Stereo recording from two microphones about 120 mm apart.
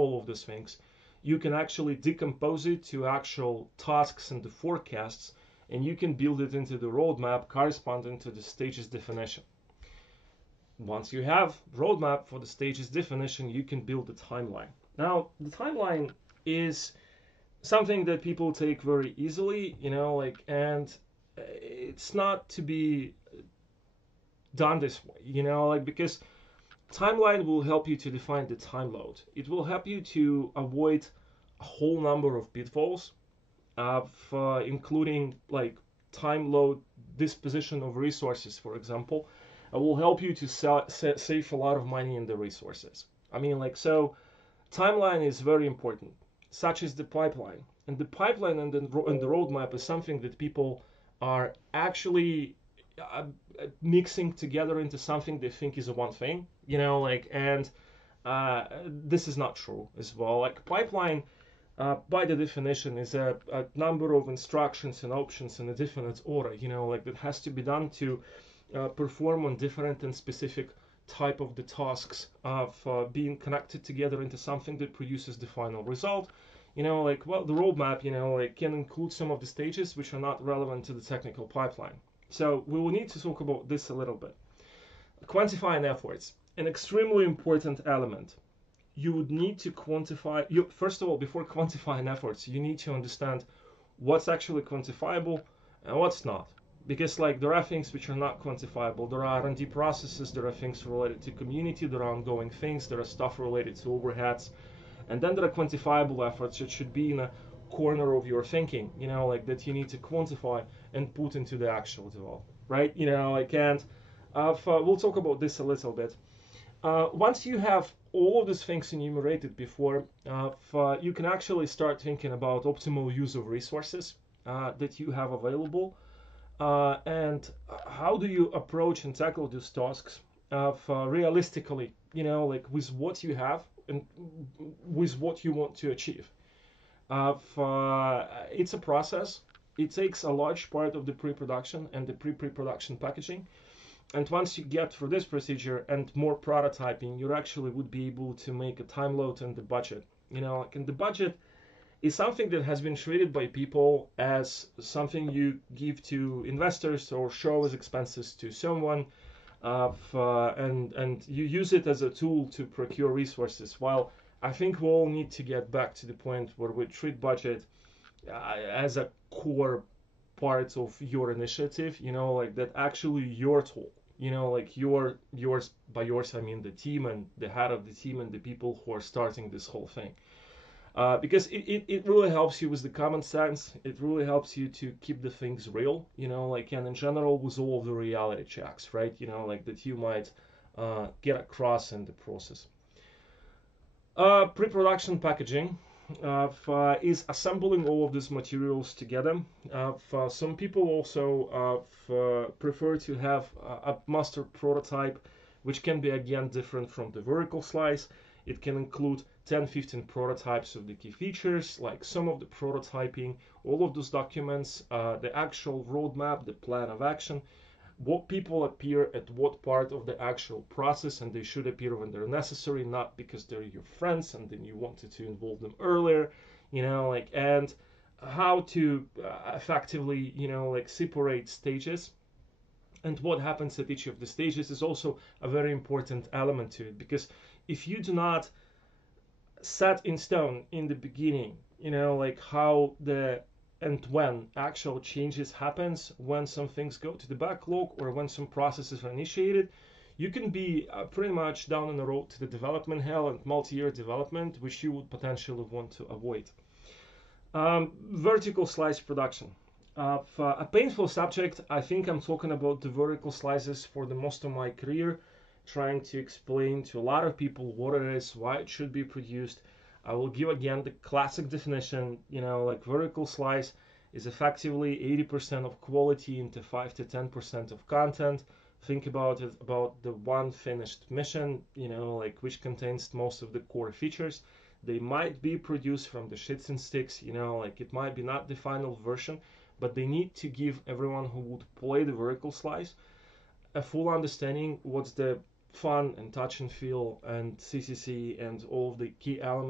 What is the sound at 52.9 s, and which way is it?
Speech, 60° left (ahead or behind).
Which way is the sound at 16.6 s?
Centre (ahead or behind).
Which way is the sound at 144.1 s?
5° right (ahead or behind).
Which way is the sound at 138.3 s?
5° right (ahead or behind).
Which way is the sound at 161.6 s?
5° right (ahead or behind).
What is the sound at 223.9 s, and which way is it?
Speech, 5° right (ahead or behind).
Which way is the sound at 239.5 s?
5° right (ahead or behind).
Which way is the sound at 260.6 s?
5° right (ahead or behind).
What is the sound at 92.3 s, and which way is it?
Speech, 5° right (ahead or behind).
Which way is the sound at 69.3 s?
5° right (ahead or behind).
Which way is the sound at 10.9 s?
5° right (ahead or behind).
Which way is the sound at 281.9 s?
5° right (ahead or behind).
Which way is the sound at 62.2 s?
5° right (ahead or behind).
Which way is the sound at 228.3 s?
5° right (ahead or behind).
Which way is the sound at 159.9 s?
10° right (ahead or behind).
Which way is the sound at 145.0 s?
15° left (ahead or behind).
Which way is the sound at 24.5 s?
Centre (ahead or behind).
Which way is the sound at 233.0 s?
5° right (ahead or behind).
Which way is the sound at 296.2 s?
Centre (ahead or behind).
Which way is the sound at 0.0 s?
Centre (ahead or behind).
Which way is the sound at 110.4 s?
5° left (ahead or behind).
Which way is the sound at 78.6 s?
5° right (ahead or behind).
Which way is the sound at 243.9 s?
5° right (ahead or behind).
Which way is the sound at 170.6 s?
5° right (ahead or behind).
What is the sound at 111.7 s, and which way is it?
Speech, 5° right (ahead or behind).